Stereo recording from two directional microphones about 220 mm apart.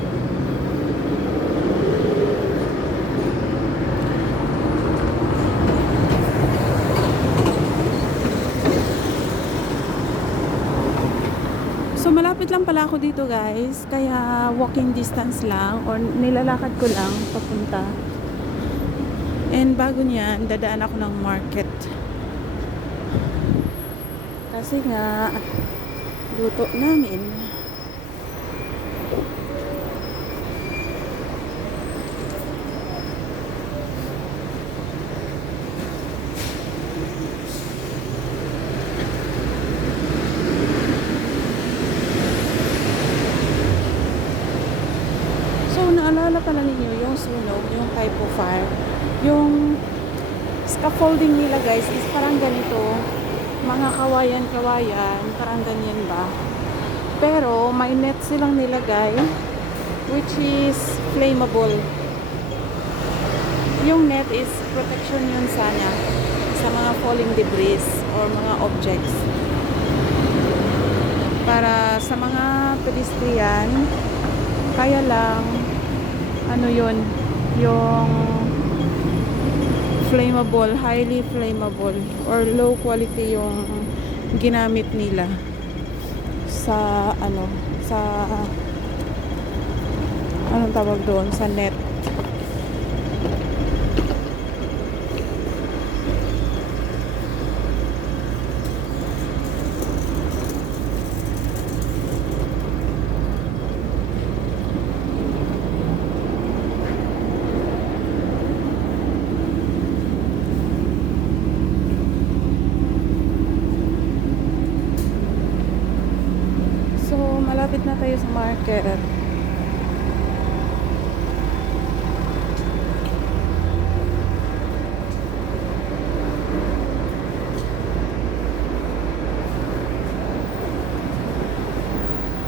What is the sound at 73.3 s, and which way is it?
A woman's voice, 15° left (ahead or behind).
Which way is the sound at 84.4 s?
35° left (ahead or behind).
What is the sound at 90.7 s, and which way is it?
Speech, 20° left (ahead or behind).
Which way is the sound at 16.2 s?
10° left (ahead or behind).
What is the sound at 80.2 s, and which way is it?
Speech, 30° left (ahead or behind).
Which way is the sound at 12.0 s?
30° left (ahead or behind).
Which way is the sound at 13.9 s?
20° left (ahead or behind).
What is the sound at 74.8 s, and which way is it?
A woman's voice, 15° left (ahead or behind).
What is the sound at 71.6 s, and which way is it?
A woman's voice, 30° left (ahead or behind).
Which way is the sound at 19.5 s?
30° left (ahead or behind).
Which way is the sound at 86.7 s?
20° left (ahead or behind).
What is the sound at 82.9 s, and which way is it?
Speech, 20° left (ahead or behind).